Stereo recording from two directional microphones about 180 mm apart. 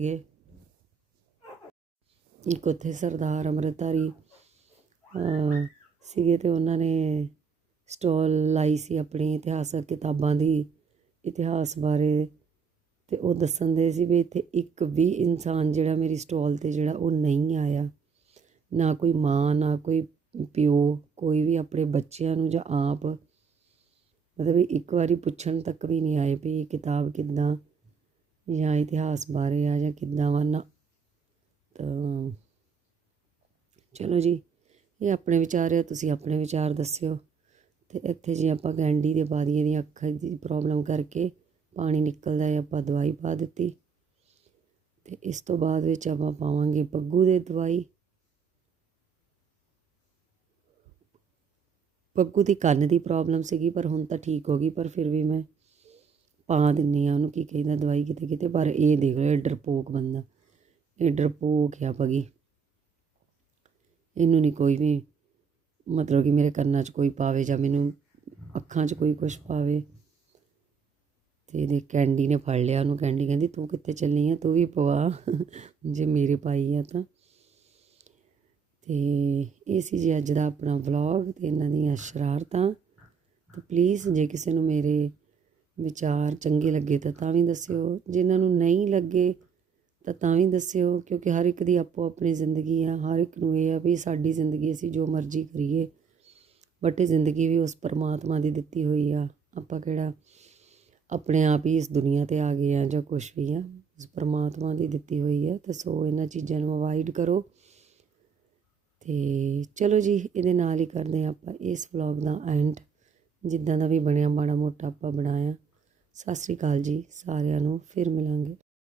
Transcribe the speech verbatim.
ਇੱਕ ਉੱਥੇ ਸਰਦਾਰ ਅੰਮ੍ਰਿਤਧਾਰੀ ਸੀਗੇ ਅਤੇ ਉਹਨਾਂ ਨੇ ਸਟੋਲ ਲਾਈ ਸੀ ਆਪਣੀ ਇਤਿਹਾਸਕ ਕਿਤਾਬਾਂ ਦੀ ਇਤਿਹਾਸ ਬਾਰੇ, ਅਤੇ ਉਹ ਦੱਸਣ ਦੇ ਸੀ ਵੀ ਇੱਥੇ ਇੱਕ ਵੀ ਇਨਸਾਨ ਜਿਹੜਾ ਮੇਰੀ ਸਟੋਲ 'ਤੇ ਜਿਹੜਾ ਉਹ ਨਹੀਂ ਆਇਆ, ਨਾ ਕੋਈ ਮਾਂ ਨਾ ਕੋਈ ਪਿਓ, ਕੋਈ ਵੀ ਆਪਣੇ ਬੱਚਿਆਂ ਨੂੰ ਜਾਂ ਆਪ ਮਤਲਬ ਇੱਕ ਵਾਰੀ ਪੁੱਛਣ ਤੱਕ ਵੀ ਨਹੀਂ ਆਏ ਵੀ ਇਹ ਕਿਤਾਬ ਕਿੱਦਾਂ ਜਾਂ ਇਤਿਹਾਸ ਬਾਰੇ ਆ ਜਾਂ ਕਿੱਦਾਂ ਵਾ ਨਾ। ਤਾਂ ਚਲੋ ਜੀ, ਇਹ ਆਪਣੇ ਵਿਚਾਰ ਆ, ਤੁਸੀਂ ਆਪਣੇ ਵਿਚਾਰ ਦੱਸਿਓ। ਅਤੇ ਇੱਥੇ ਜੀ ਆਪਾਂ ਗੈਂਡੀ ਦੇ ਬਾਦੀਆਂ ਦੀਆਂ ਅੱਖਾਂ ਦੀ ਪ੍ਰੋਬਲਮ ਕਰਕੇ ਪਾਣੀ ਨਿਕਲਦਾ ਹੈ, ਆਪਾਂ ਦਵਾਈ ਪਾ ਦਿੱਤੀ। ਅਤੇ ਇਸ ਤੋਂ ਬਾਅਦ ਵਿੱਚ ਆਪਾਂ ਪਾਵਾਂਗੇ ਪੱਗੂ ਦੇ ਦਵਾਈ। ਪੱਗੂ ਦੀ ਕੰਨ ਦੀ ਪ੍ਰੋਬਲਮ ਸੀਗੀ ਪਰ ਹੁਣ ਤਾਂ ਠੀਕ ਹੋ ਗਈ, ਪਰ ਫਿਰ ਵੀ ਮੈਂ ਪਾ ਦਿੰਦੀ ਹਾਂ ਉਹਨੂੰ, ਕੀ ਕਹਿੰਦਾ ਦਵਾਈ ਕਿਤੇ ਕਿਤੇ। ਪਰ ਇਹ ਦੇਖ ਲਓ, ਇਹ ਡਰਪੋਕ ਬੰਦਾ, ਇਹ ਡਰਪੋਕ ਆ ਪਗੀ, ਇਹਨੂੰ ਨਹੀਂ ਕੋਈ ਵੀ ਮਤਲਬ ਕਿ ਮੇਰੇ ਕੰਨਾਂ 'ਚ ਕੋਈ ਪਾਵੇ ਜਾਂ ਮੈਨੂੰ ਅੱਖਾਂ 'ਚ ਕੋਈ ਕੁਛ ਪਾਵੇ। ਅਤੇ ਇਹਦੇ ਕੈਂਡੀ ਨੇ ਫੜ ਲਿਆ ਉਹਨੂੰ, ਕੈਂਡੀ ਕਹਿੰਦੀ ਤੂੰ ਕਿੱਥੇ ਚੱਲੀ ਆ, ਤੂੰ ਵੀ ਪਵਾ ਜੇ ਮੇਰੇ ਪਾਈ ਆ ਤਾਂ। ਅਤੇ ਇਹ ਸੀ ਜੀ ਅੱਜ ਦਾ ਆਪਣਾ ਵਲੋਗ ਅਤੇ ਇਹਨਾਂ ਦੀਆਂ ਸ਼ਰਾਰਤਾਂ। ਅਤੇ ਪਲੀਜ਼ ਜੇ ਕਿਸੇ ਨੂੰ ਮੇਰੇ ਵਿਚਾਰ ਚੰਗੇ ਲੱਗੇ ਤਾਂ ਤਾਂ ਵੀ ਦੱਸਿਓ, ਜਿਨ੍ਹਾਂ ਨੂੰ ਨਹੀਂ ਲੱਗੇ ਤਾਂ ਤਾਂ ਵੀ ਦੱਸਿਓ, ਕਿਉਂਕਿ ਹਰ ਇੱਕ ਦੀ ਆਪੋ ਆਪਣੀ ਜ਼ਿੰਦਗੀ ਆ। ਹਰ ਇੱਕ ਨੂੰ ਇਹ ਆ ਵੀ ਸਾਡੀ ਜ਼ਿੰਦਗੀ ਅਸੀਂ ਜੋ ਮਰਜ਼ੀ ਕਰੀਏ, ਬਟ ਇਹ ਜ਼ਿੰਦਗੀ ਵੀ ਉਸ ਪਰਮਾਤਮਾ ਦੀ ਦਿੱਤੀ ਹੋਈ ਆ। ਆਪਾਂ ਕਿਹੜਾ ਆਪਣੇ ਆਪ ਹੀ ਇਸ ਦੁਨੀਆ 'ਤੇ ਆ ਗਏ ਆ ਜਾਂ ਕੁਛ ਵੀ ਆ, ਉਸ ਪਰਮਾਤਮਾ ਦੀ ਦਿੱਤੀ ਹੋਈ ਹੈ। ਅਤੇ ਸੋ ਇਹਨਾਂ ਚੀਜ਼ਾਂ ਨੂੰ ਅਵਾਇਡ ਕਰੋ। ਅਤੇ ਚਲੋ ਜੀ, ਇਹਦੇ ਨਾਲ ਹੀ ਕਰਦੇ ਹਾਂ ਆਪਾਂ ਇਸ ਵਲੋਗ ਦਾ ਐਂਡ। ਜਿੱਦਾਂ ਦਾ ਵੀ ਬਣਿਆ ਮਾੜਾ ਮੋਟਾ ਆਪਾਂ ਬਣਾਇਆ। ਸਤਿ ਸ਼੍ਰੀ ਅਕਾਲ ਜੀ ਸਾਰਿਆਂ ਨੂੰ, ਫਿਰ ਮਿਲਾਂਗੇ।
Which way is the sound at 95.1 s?
45° right (ahead or behind).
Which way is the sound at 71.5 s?
40° right (ahead or behind).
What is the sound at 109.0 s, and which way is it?
Speech, 45° right (ahead or behind).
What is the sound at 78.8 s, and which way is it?
A woman's voice, 40° right (ahead or behind).